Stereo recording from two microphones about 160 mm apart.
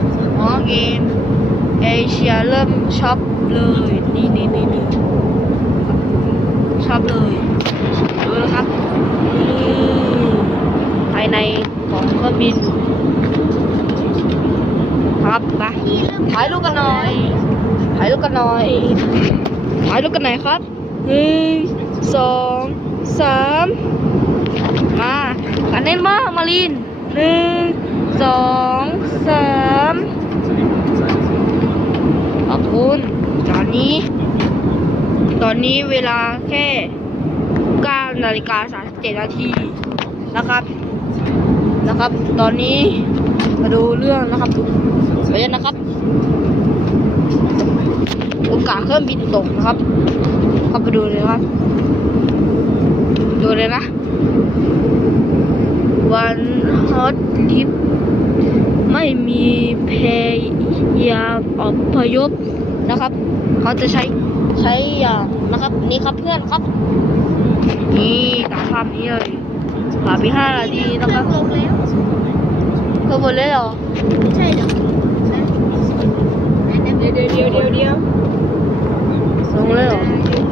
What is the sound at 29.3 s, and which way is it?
Vehicle, centre (ahead or behind).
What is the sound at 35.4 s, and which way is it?
Speech, 5° left (ahead or behind).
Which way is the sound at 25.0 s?
Centre (ahead or behind).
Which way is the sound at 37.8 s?
5° left (ahead or behind).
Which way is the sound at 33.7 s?
Centre (ahead or behind).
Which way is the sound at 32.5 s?
5° left (ahead or behind).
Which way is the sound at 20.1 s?
5° left (ahead or behind).